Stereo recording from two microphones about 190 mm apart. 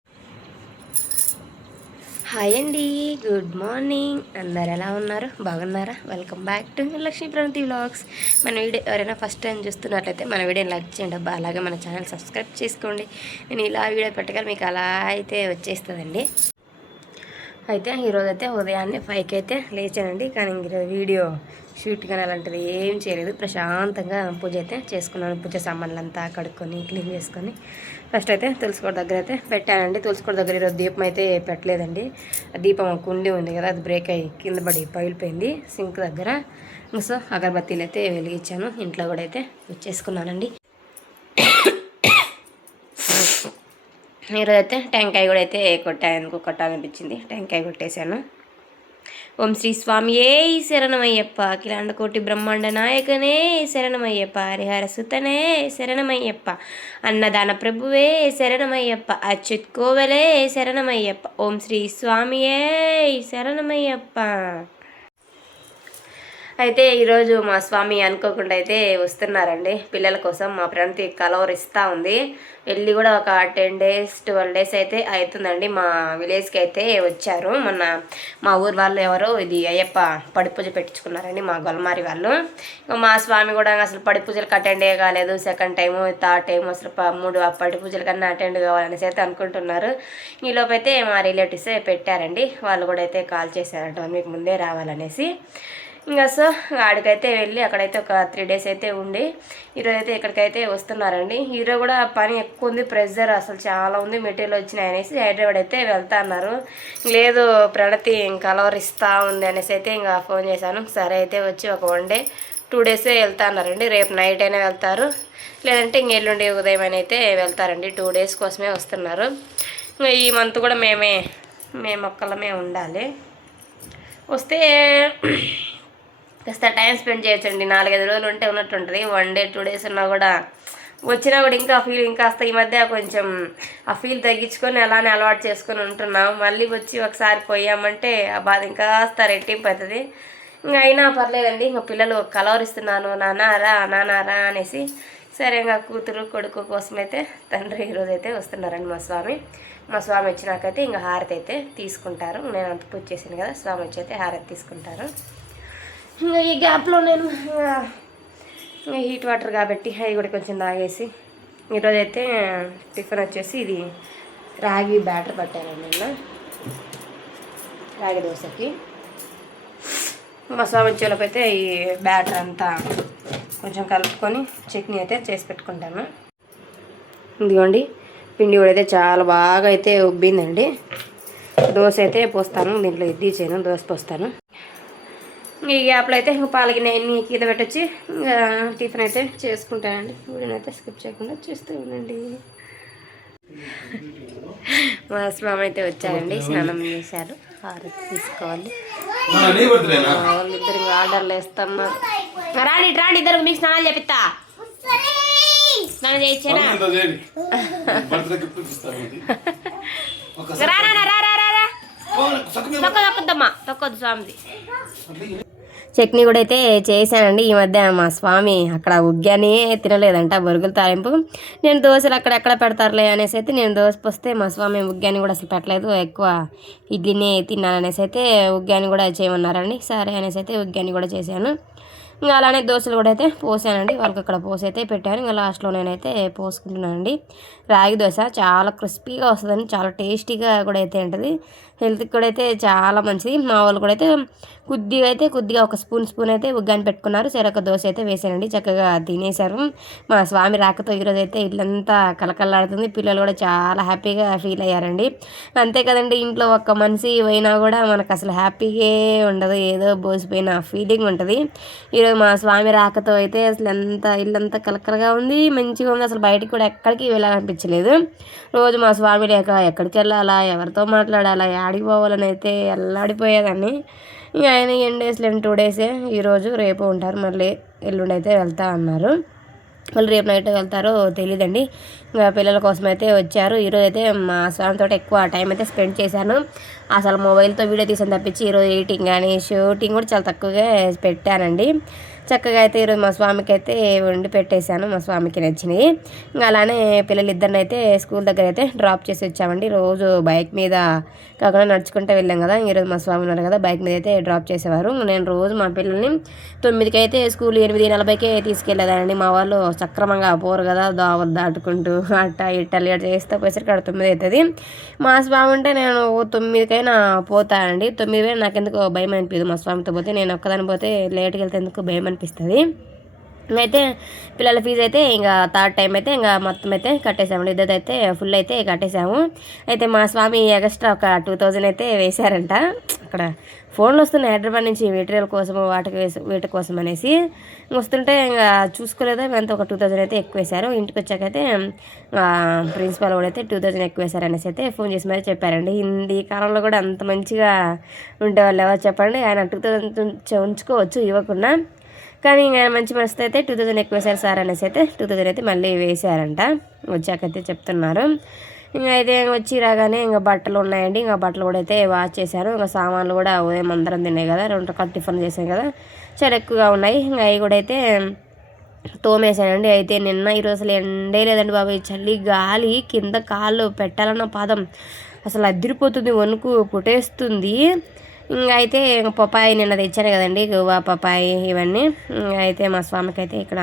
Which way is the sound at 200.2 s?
20° left (ahead or behind).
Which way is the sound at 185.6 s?
5° right (ahead or behind).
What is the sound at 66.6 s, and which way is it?
A woman's voice, 5° right (ahead or behind).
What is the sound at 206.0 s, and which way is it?
A child's voice, 25° left (ahead or behind).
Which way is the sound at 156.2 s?
20° right (ahead or behind).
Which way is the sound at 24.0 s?
5° right (ahead or behind).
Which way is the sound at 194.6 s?
Centre (ahead or behind).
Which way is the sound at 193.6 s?
Centre (ahead or behind).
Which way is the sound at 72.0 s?
10° right (ahead or behind).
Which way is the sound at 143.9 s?
10° right (ahead or behind).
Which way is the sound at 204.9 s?
30° right (ahead or behind).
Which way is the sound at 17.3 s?
5° right (ahead or behind).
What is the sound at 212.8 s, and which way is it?
A woman's voice, 5° left (ahead or behind).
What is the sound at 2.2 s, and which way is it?
A woman's voice, centre (ahead or behind).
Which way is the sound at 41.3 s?
5° left (ahead or behind).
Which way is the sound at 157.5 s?
10° right (ahead or behind).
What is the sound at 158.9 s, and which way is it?
A woman's voice, centre (ahead or behind).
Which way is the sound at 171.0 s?
10° right (ahead or behind).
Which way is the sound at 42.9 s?
5° left (ahead or behind).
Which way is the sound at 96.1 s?
10° right (ahead or behind).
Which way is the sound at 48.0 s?
5° left (ahead or behind).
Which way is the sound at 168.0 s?
20° right (ahead or behind).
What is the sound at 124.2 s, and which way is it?
Speech, 5° right (ahead or behind).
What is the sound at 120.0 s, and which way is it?
A woman's voice, 5° left (ahead or behind).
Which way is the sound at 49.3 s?
5° left (ahead or behind).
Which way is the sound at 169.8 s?
10° right (ahead or behind).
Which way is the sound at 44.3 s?
5° left (ahead or behind).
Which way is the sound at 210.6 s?
5° left (ahead or behind).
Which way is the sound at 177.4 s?
10° right (ahead or behind).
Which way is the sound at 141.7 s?
5° right (ahead or behind).